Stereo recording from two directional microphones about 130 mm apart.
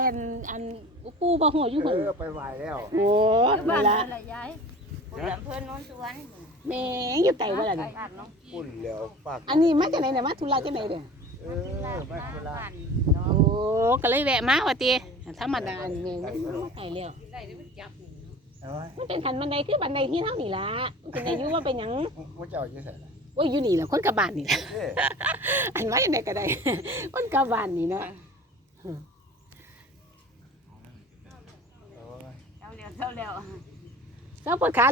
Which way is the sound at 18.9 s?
45° right (ahead or behind).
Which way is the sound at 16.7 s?
45° right (ahead or behind).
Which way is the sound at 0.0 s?
85° right.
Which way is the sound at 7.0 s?
25° right (ahead or behind).